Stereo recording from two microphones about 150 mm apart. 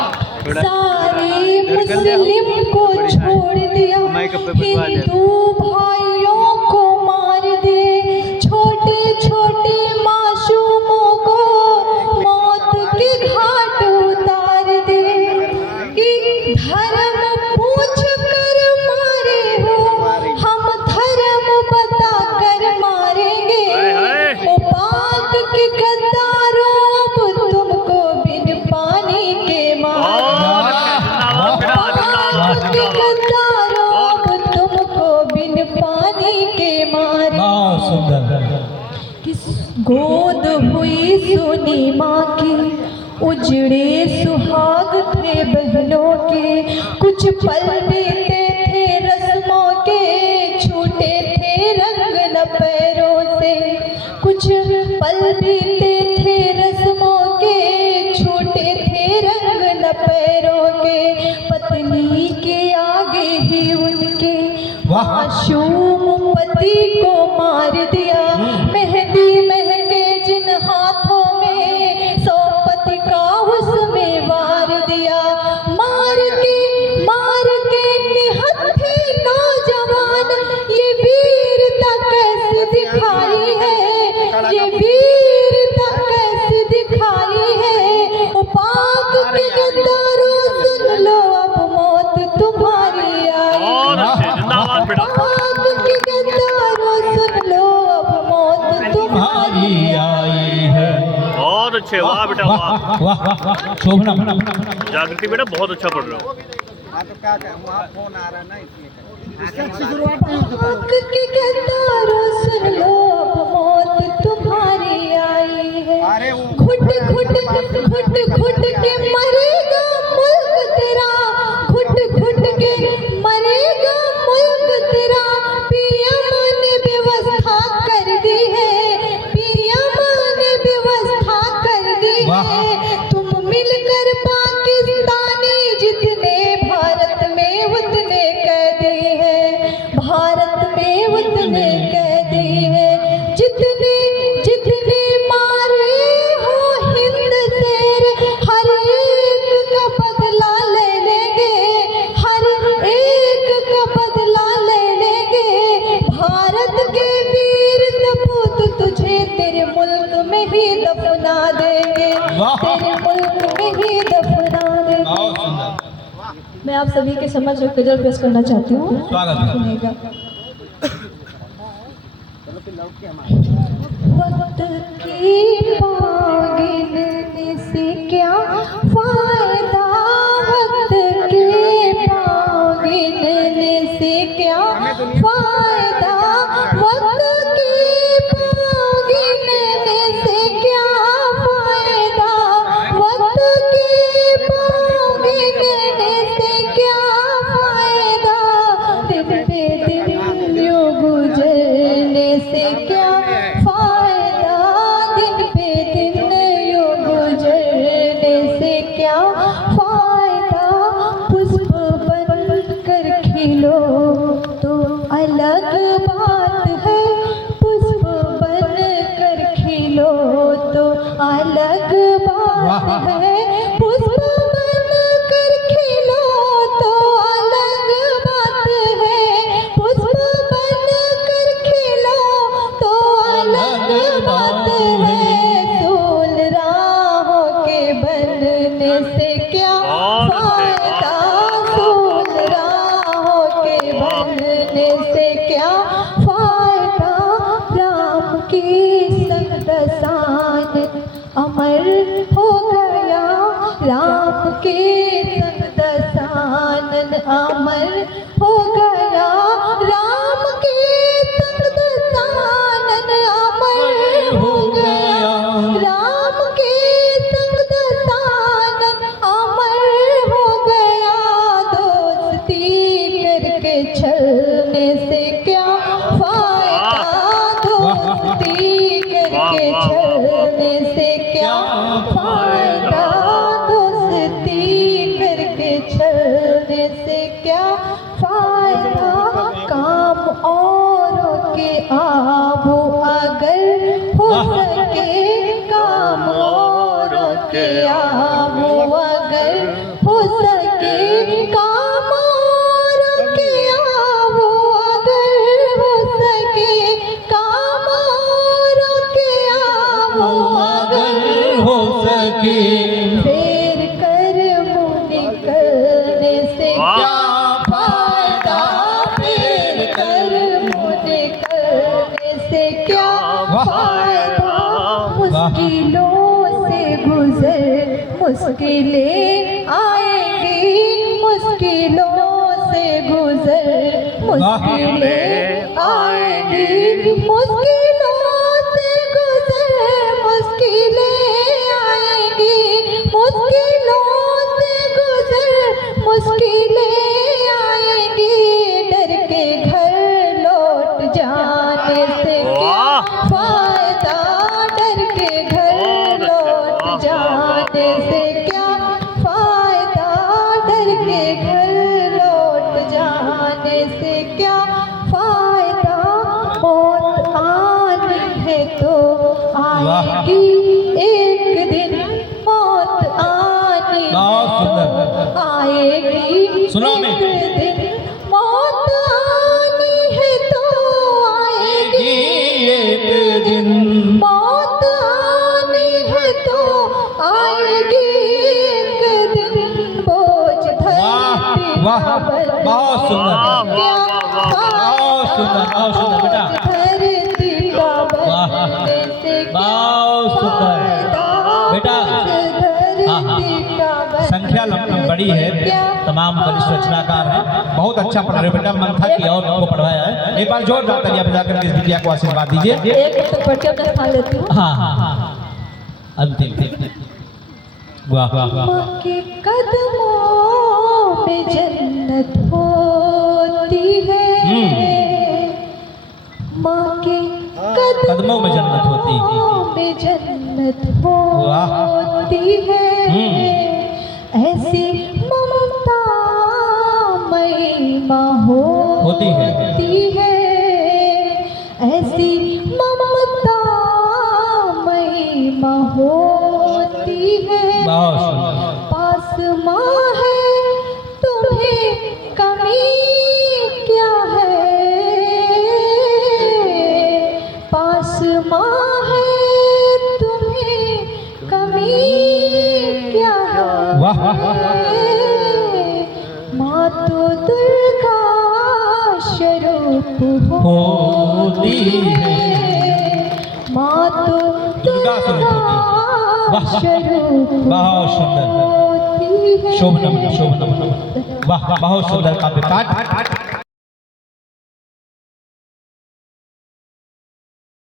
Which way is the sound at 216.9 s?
25° left (ahead or behind).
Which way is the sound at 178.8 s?
25° left (ahead or behind).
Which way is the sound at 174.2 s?
35° left (ahead or behind).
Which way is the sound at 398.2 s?
25° left (ahead or behind).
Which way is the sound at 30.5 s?
40° left (ahead or behind).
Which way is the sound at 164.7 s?
30° left (ahead or behind).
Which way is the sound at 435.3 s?
30° left (ahead or behind).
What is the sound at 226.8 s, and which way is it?
Music, 25° left (ahead or behind).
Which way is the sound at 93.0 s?
30° left (ahead or behind).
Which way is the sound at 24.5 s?
25° left (ahead or behind).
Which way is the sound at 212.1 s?
30° left (ahead or behind).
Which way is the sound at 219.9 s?
30° left (ahead or behind).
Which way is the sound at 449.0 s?
30° left (ahead or behind).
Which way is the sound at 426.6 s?
30° left (ahead or behind).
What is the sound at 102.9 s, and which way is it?
Speech, 30° left (ahead or behind).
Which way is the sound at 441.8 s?
30° left (ahead or behind).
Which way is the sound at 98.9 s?
25° left (ahead or behind).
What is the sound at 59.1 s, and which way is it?
Music, 25° left (ahead or behind).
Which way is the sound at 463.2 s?
25° left (ahead or behind).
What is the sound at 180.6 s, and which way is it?
Music, 25° left (ahead or behind).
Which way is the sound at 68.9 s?
25° left (ahead or behind).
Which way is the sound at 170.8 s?
15° right (ahead or behind).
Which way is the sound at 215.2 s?
25° left (ahead or behind).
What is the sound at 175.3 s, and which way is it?
Child singing, 40° left (ahead or behind).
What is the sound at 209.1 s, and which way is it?
Music, 30° left (ahead or behind).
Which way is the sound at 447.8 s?
25° left (ahead or behind).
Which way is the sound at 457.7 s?
25° left (ahead or behind).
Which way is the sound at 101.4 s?
5° right (ahead or behind).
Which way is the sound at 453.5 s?
25° left (ahead or behind).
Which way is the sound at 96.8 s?
25° left (ahead or behind).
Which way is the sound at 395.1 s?
25° left (ahead or behind).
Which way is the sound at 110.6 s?
35° left (ahead or behind).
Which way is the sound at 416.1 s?
30° left (ahead or behind).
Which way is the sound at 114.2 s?
30° left (ahead or behind).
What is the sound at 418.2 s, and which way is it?
A man's voice, 30° left (ahead or behind).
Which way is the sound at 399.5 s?
25° left (ahead or behind).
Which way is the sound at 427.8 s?
25° left (ahead or behind).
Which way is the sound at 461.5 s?
25° left (ahead or behind).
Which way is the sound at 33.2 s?
25° left (ahead or behind).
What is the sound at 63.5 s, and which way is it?
Music, 25° left (ahead or behind).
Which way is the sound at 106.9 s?
75° left (ahead or behind).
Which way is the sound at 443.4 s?
25° left (ahead or behind).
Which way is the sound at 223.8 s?
25° left (ahead or behind).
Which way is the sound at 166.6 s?
35° left (ahead or behind).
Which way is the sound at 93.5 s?
10° right (ahead or behind).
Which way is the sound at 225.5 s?
25° left (ahead or behind).